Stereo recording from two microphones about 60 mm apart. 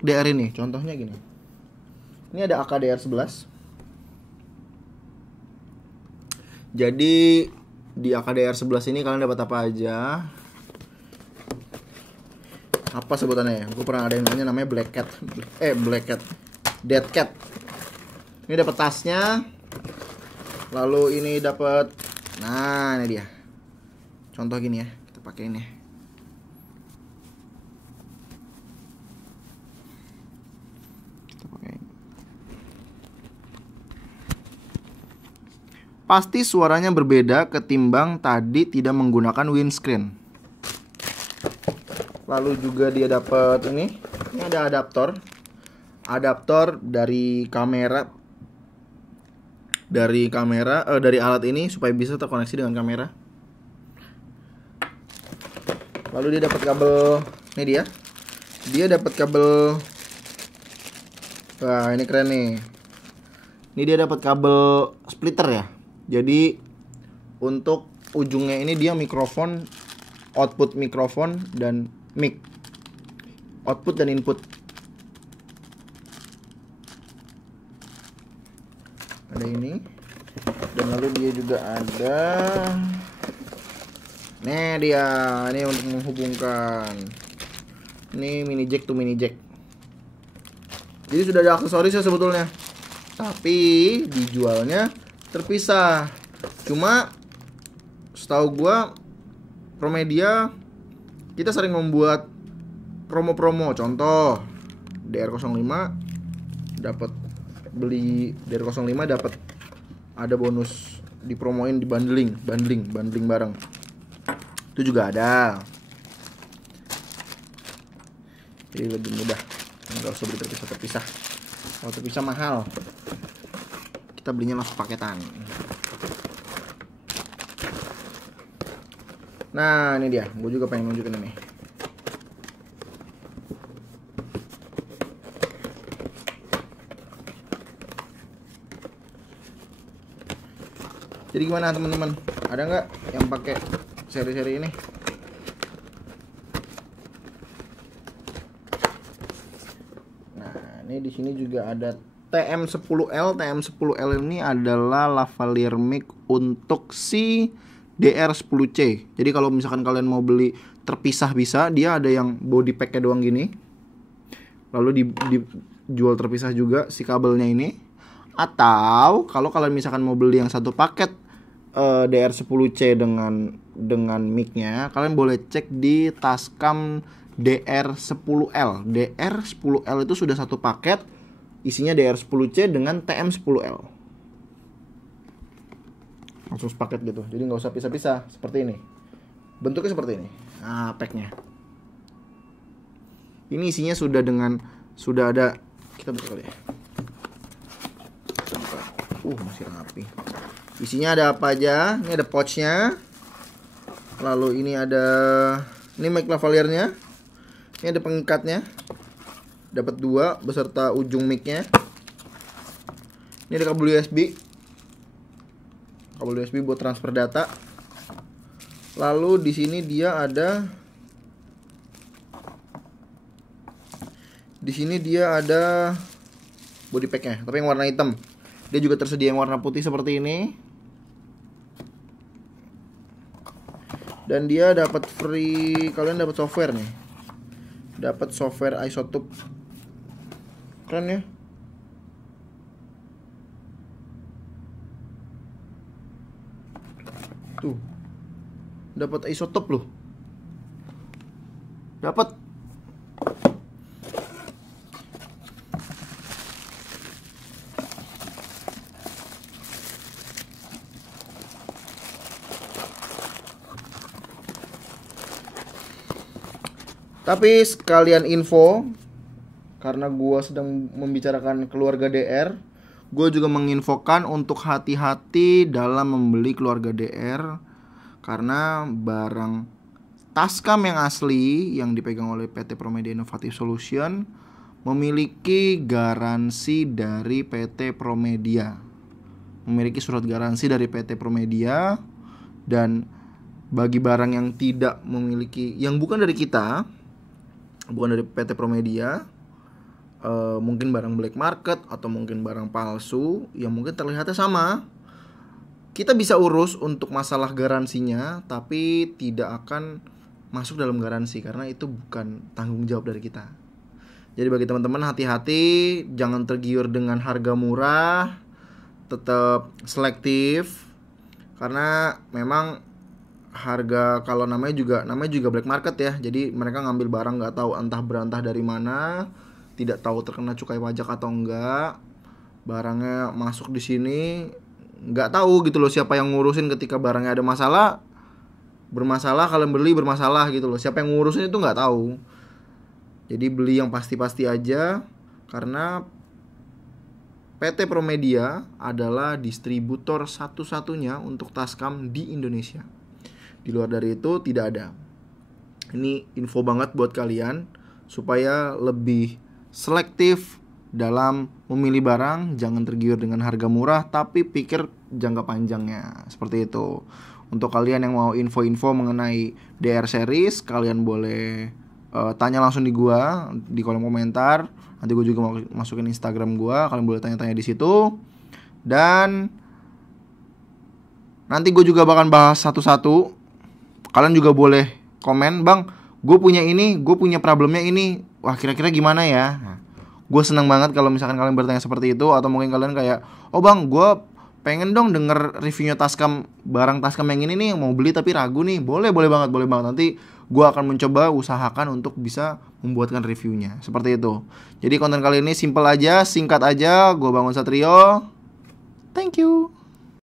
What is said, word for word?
D R ini. Contohnya gini. Ini ada A K D R sebelas. Jadi di A K D R sebelas ini kalian dapat apa aja? Apa sebutannya ya? Gue pernah ada yang nanya namanya Black Cat. Eh, Black Cat. Dead Cat. Ini dapat tasnya. Lalu ini dapat, nah ini dia. Contoh gini ya, kita pakai ini. Kita pakai. Pasti suaranya berbeda ketimbang tadi tidak menggunakan windscreen. Lalu juga dia dapat ini. Ini ada adaptor. Adaptor dari kamera. Dari kamera, eh, dari alat ini supaya bisa terkoneksi dengan kamera. Lalu dia dapat kabel, ini dia. Dia dapat kabel. Wah, ini keren nih. Ini dia dapat kabel splitter ya. Jadi untuk ujungnya ini dia mikrofon, output mikrofon dan mic. Output dan input. Ada ini. Dan lalu dia juga ada, nih dia, ini untuk menghubungkan. Ini mini jack to mini jack. Jadi sudah ada aksesorisnya sebetulnya, tapi dijualnya terpisah. Cuma setahu gua Promedia kita sering membuat promo-promo. Contoh D R nol lima dapat beli D R nol lima dapat ada bonus, dipromoin di bundling, bundling, bundling bareng. Itu juga ada. Jadi lebih mudah, nggak usah beli terpisah-terpisah. Kalau terpisah mahal. Kita belinya langsung paketan. Nah, ini dia. Gue juga pengen nunjukin ini. Jadi gimana teman-teman? Ada nggak yang pakai seri-seri ini? Nah, ini di sini juga ada T M sepuluh L. T M sepuluh L ini adalah lavalier mic untuk si D R sepuluh C. Jadi kalau misalkan kalian mau beli terpisah bisa, dia ada yang body pack-nya doang gini. Lalu dijual terpisah juga si kabelnya ini. Atau kalau kalian misalkan mau beli yang satu paket uh, D R sepuluh C dengan dengan mic-nya, kalian boleh cek di Tascam D R sepuluh L. D R sepuluh L itu sudah satu paket, isinya D R sepuluh C dengan T M sepuluh L. Langsung sepaket gitu. Jadi nggak usah pisah-pisah seperti ini. Bentuknya seperti ini. Nah, pack-nya. Ini isinya sudah dengan sudah ada, kita buka kali ya. Uh, masih rapi. Isinya ada apa aja? Ini ada pouch-nya. Lalu ini ada, ini mic lavaliernya. Ini ada pengikatnya. Dapat dua beserta ujung mic-nya. Ini ada kabel U S B. Kabel U S B buat transfer data. Lalu di sini dia ada Di sini dia ada body packnya, tapi yang warna hitam. Dia juga tersedia yang warna putih seperti ini. Dan dia dapat free, kalian dapat software nih. Dapat software isotope. Keren ya. Tuh. Dapat isotope loh. Dapat. Tapi sekalian info, karena gue sedang membicarakan keluarga D R, gue juga menginfokan untuk hati-hati dalam membeli keluarga D R. Karena barang Tascam yang asli yang dipegang oleh P T Promedia Innovative Solution memiliki garansi dari P T Promedia. Memiliki surat garansi dari P T Promedia. Dan bagi barang yang tidak memiliki, yang bukan dari kita, bukan dari P T Promedia, uh, mungkin barang black market atau mungkin barang palsu yang mungkin terlihatnya sama, kita bisa urus untuk masalah garansinya, tapi tidak akan masuk dalam garansi karena itu bukan tanggung jawab dari kita. Jadi bagi teman-teman hati-hati, jangan tergiur dengan harga murah, tetap selektif karena memang harga, kalau namanya juga namanya juga black market ya. Jadi mereka ngambil barang nggak tahu entah berantah dari mana, tidak tahu terkena cukai pajak atau enggak. Barangnya masuk di sini nggak tahu gitu loh siapa yang ngurusin ketika barangnya ada masalah. Bermasalah kalian beli bermasalah gitu loh. Siapa yang ngurusin itu nggak tahu. Jadi beli yang pasti-pasti aja karena P T Promedia adalah distributor satu-satunya untuk Tascam di Indonesia. Di luar dari itu tidak ada. Ini info banget buat kalian supaya lebih selektif dalam memilih barang. Jangan tergiur dengan harga murah, tapi pikir jangka panjangnya. Seperti itu. Untuk kalian yang mau info-info mengenai D R series, kalian boleh uh, tanya langsung di gua di kolom komentar. Nanti gua juga mau masukin Instagram gua, kalian boleh tanya-tanya di situ. Dan nanti gue juga bakal bahas satu-satu. Kalian juga boleh komen, bang, gue punya ini, gue punya problemnya ini, wah kira-kira gimana ya? Nah, gue senang banget kalau misalkan kalian bertanya seperti itu. Atau mungkin kalian kayak, oh bang, gue pengen dong denger reviewnya Tascam, barang Tascam yang ini nih, mau beli tapi ragu nih. Boleh, boleh banget, boleh banget. Nanti gue akan mencoba usahakan untuk bisa membuatkan reviewnya. Seperti itu. Jadi konten kali ini simple aja, singkat aja. Gue Bangun Satrio. Thank you.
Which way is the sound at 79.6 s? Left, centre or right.
Right.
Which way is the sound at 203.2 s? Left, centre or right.
Left.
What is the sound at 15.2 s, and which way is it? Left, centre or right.
Speech, left.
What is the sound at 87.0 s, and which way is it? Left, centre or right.
Crumpling, centre.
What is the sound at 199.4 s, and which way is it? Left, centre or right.
Speech, left.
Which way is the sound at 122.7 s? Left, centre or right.
Right.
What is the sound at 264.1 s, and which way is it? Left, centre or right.
Horse, left.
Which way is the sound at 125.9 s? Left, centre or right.
Right.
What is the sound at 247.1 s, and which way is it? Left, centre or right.
Chopping, left.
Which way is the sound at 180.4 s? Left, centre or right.
Right.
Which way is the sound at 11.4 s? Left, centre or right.
Centre.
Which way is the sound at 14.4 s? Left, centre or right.
Centre.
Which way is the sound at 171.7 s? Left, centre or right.
Right.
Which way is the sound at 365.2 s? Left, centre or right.
Right.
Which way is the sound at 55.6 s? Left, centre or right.
Left.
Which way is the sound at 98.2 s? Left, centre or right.
Centre.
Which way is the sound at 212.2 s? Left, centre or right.
Left.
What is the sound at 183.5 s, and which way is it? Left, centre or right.
Speech, right.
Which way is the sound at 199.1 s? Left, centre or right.
Left.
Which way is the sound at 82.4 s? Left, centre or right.
Right.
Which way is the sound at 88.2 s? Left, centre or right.
Centre.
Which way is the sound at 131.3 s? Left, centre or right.
Right.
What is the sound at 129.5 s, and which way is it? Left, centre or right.
Speech, centre.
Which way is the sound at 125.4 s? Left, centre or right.
Right.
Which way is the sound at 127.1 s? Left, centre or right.
Right.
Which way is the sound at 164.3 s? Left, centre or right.
Left.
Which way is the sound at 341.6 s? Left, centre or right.
Centre.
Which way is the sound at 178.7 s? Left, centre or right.
Centre.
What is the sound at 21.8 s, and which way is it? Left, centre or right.
Crumpling, left.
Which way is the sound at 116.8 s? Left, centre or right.
Left.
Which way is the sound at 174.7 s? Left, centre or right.
Centre.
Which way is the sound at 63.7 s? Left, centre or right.
Right.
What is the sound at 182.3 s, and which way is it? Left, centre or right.
Speech, right.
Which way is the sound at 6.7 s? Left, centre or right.
Centre.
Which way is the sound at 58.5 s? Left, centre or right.
Centre.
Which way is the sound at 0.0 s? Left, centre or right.
Centre.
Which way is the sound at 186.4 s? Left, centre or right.
Centre.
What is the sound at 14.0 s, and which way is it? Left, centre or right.
Speech, left.